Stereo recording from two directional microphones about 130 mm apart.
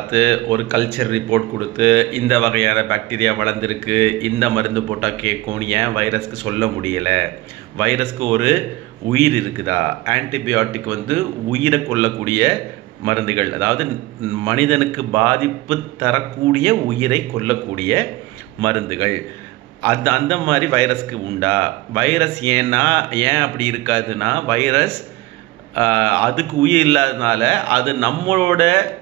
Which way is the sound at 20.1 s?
15° left (ahead or behind).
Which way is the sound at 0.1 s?
15° left (ahead or behind).